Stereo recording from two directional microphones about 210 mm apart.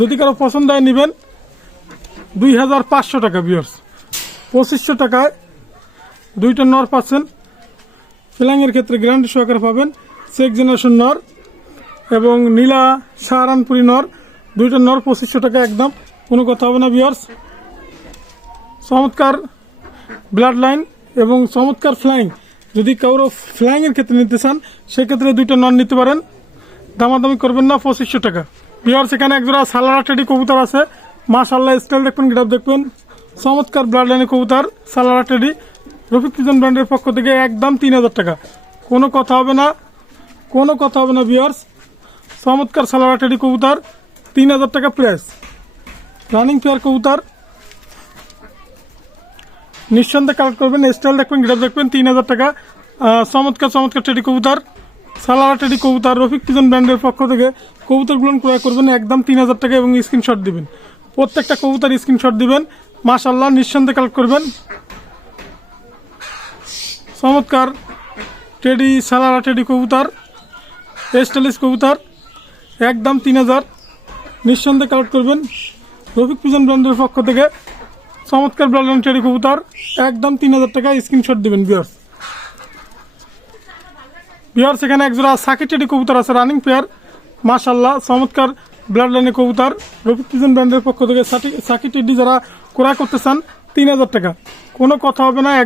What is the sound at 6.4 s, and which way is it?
Speech, 5° left (ahead or behind).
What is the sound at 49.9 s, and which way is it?
Speech, 10° right (ahead or behind).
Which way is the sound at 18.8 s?
5° left (ahead or behind).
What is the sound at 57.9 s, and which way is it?
Speech, 35° right (ahead or behind).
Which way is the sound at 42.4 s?
5° right (ahead or behind).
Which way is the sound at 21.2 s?
20° right (ahead or behind).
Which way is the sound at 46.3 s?
30° right (ahead or behind).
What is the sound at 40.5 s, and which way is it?
Speech, 20° right (ahead or behind).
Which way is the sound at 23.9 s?
35° right (ahead or behind).